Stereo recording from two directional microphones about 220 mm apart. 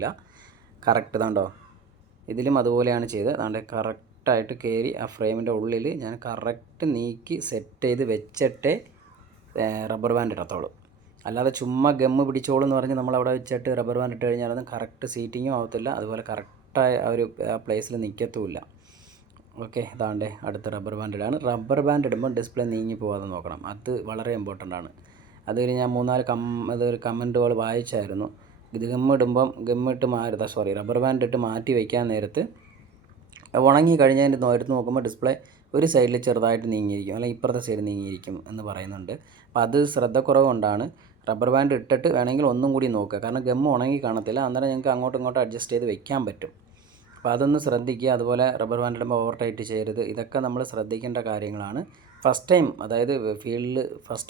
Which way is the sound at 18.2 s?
20° right (ahead or behind).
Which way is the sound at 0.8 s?
20° right (ahead or behind).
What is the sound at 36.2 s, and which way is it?
Speech, 20° right (ahead or behind).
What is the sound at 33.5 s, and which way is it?
Speech, 15° right (ahead or behind).